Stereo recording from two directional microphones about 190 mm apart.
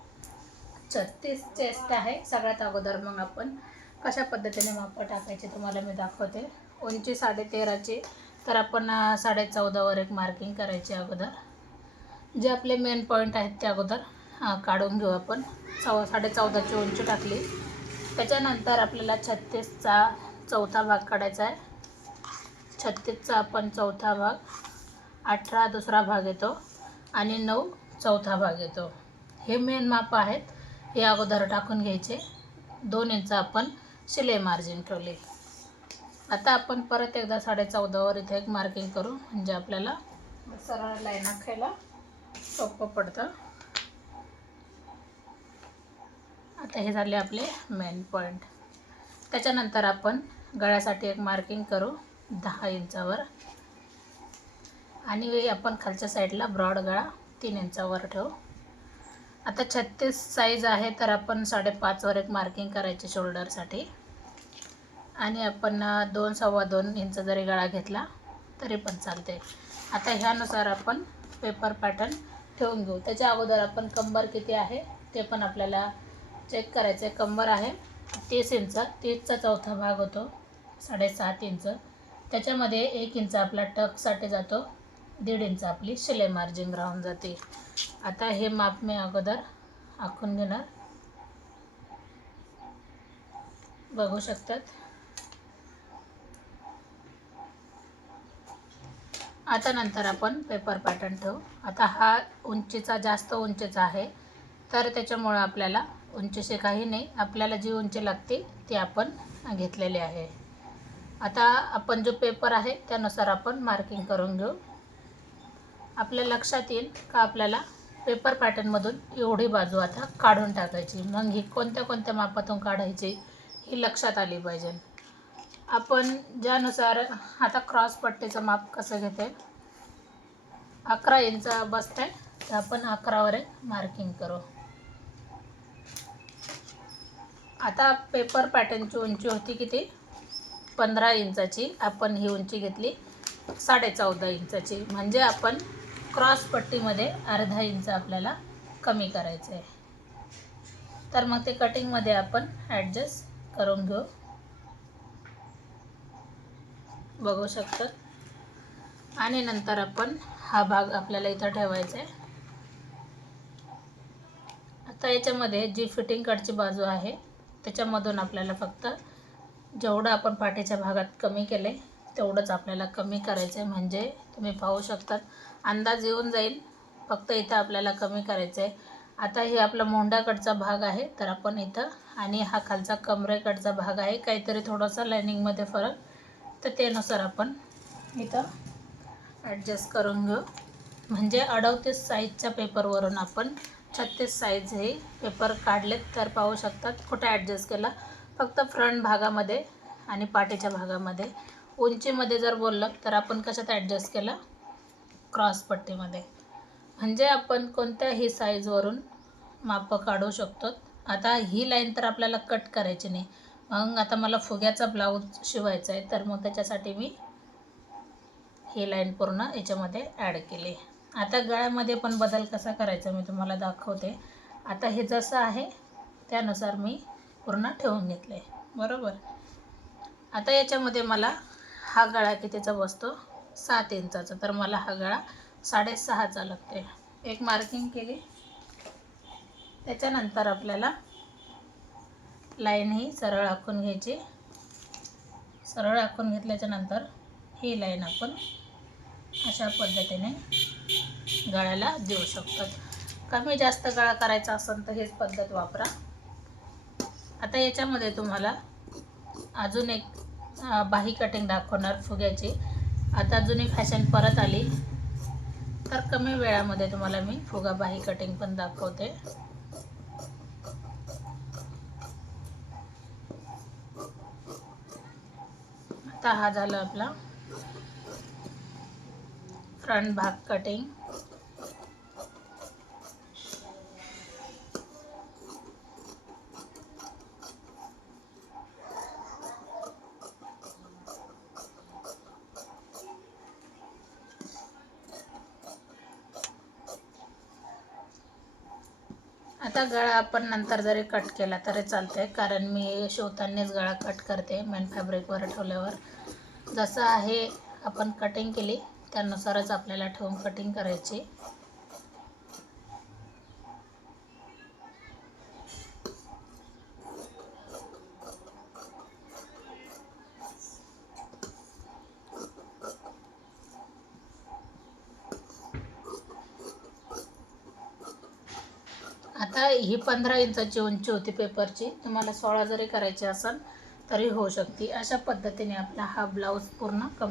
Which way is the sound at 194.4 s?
15° left (ahead or behind).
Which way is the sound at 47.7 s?
10° left (ahead or behind).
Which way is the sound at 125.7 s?
15° left (ahead or behind).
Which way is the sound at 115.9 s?
10° left (ahead or behind).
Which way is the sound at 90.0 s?
15° left (ahead or behind).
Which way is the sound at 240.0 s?
20° left (ahead or behind).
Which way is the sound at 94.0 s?
20° left (ahead or behind).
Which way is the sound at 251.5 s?
10° right (ahead or behind).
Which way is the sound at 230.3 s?
Centre (ahead or behind).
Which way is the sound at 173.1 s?
5° left (ahead or behind).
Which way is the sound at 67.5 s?
Centre (ahead or behind).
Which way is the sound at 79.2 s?
25° left (ahead or behind).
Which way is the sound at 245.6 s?
5° right (ahead or behind).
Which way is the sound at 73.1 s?
25° left (ahead or behind).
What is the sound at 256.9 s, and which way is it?
A woman's voice, 5° right (ahead or behind).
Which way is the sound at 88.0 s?
15° left (ahead or behind).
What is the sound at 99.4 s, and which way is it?
A woman's voice, centre (ahead or behind).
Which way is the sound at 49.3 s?
15° left (ahead or behind).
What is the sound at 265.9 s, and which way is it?
A woman's voice, centre (ahead or behind).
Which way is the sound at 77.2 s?
20° left (ahead or behind).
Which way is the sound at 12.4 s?
5° left (ahead or behind).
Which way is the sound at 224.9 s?
10° right (ahead or behind).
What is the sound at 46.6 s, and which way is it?
A woman's voice, 5° right (ahead or behind).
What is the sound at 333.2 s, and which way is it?
A woman's voice, 10° left (ahead or behind).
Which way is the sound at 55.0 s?
10° left (ahead or behind).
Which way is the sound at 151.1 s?
15° left (ahead or behind).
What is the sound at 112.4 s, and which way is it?
A woman's voice, 5° left (ahead or behind).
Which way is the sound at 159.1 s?
Centre (ahead or behind).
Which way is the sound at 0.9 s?
25° left (ahead or behind).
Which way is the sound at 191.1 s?
5° right (ahead or behind).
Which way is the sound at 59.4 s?
Centre (ahead or behind).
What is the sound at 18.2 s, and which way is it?
A woman's voice, 15° left (ahead or behind).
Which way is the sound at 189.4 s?
20° left (ahead or behind).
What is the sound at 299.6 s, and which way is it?
A woman's voice, 5° left (ahead or behind).